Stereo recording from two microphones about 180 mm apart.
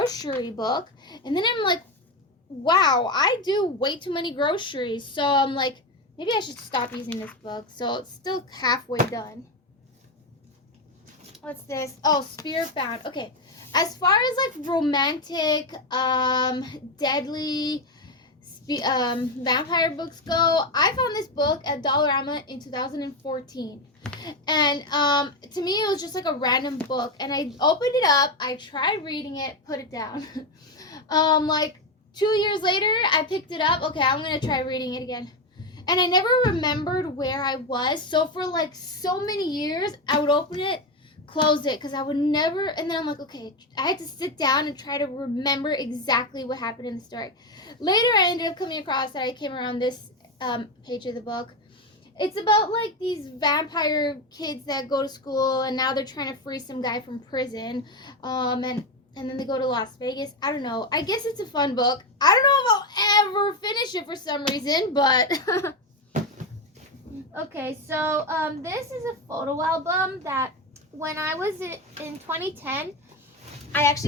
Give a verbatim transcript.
grocery book. And then I'm like, wow, I do way too many groceries. So I'm like, maybe I should stop using this book. So it's still halfway done. What's this? Oh, Spiritbound. Okay. As far as like romantic, um, deadly, spe um, vampire books go, I found this book at Dollarama in two thousand fourteen. And um, to me, it was just like a random book. And I opened it up. I tried reading it, put it down. um, like two years later, I picked it up. Okay, I'm going to try reading it again. And I never remembered where I was. So for like so many years, I would open it, close it, because I would never, and then I'm like, okay, I had to sit down and try to remember exactly what happened in the story. Later, I ended up coming across that I came around this um, page of the book. It's about, like, these vampire kids that go to school, and now they're trying to free some guy from prison, um, and, and then they go to Las Vegas. I don't know. I guess it's a fun book. I don't know if I'll ever finish it for some reason, but... Okay, so um, this is a photo album that when I was in twenty ten, I actually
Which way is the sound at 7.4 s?
25° left (ahead or behind).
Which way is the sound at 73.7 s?
15° left (ahead or behind).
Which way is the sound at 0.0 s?
20° left (ahead or behind).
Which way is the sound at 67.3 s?
15° right (ahead or behind).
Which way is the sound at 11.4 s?
15° left (ahead or behind).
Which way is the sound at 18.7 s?
20° left (ahead or behind).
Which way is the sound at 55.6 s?
20° left (ahead or behind).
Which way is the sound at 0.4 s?
25° left (ahead or behind).